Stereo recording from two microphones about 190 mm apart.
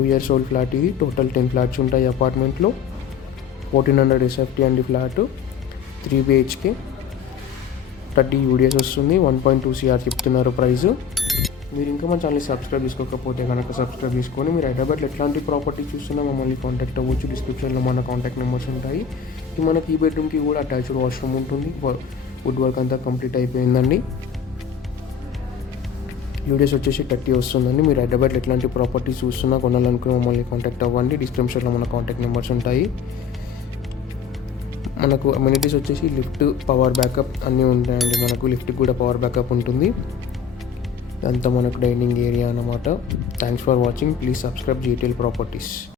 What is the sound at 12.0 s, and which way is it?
Speech, 40° left (ahead or behind).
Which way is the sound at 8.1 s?
50° left (ahead or behind).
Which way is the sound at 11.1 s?
Centre (ahead or behind).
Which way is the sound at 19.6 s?
45° left (ahead or behind).